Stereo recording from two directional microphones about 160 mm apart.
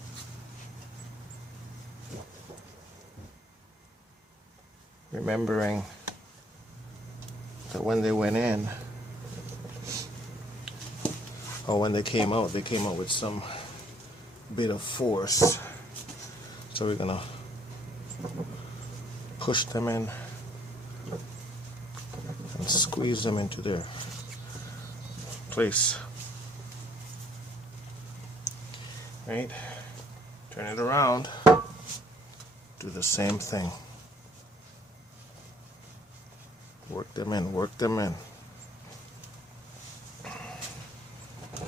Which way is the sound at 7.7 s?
Centre (ahead or behind).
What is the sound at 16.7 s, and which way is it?
Speech, 35° left (ahead or behind).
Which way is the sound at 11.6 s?
30° left (ahead or behind).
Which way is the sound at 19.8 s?
20° left (ahead or behind).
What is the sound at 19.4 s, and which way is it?
Speech, 30° left (ahead or behind).